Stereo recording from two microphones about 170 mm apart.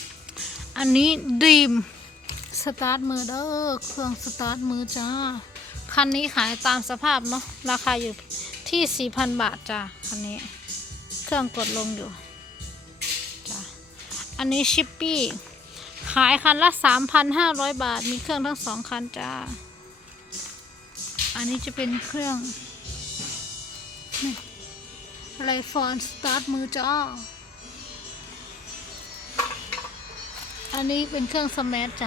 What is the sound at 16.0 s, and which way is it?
A woman's voice, 5° right (ahead or behind).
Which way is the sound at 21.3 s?
Centre (ahead or behind).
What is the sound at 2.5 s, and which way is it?
Speech, 20° left (ahead or behind).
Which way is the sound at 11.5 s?
20° left (ahead or behind).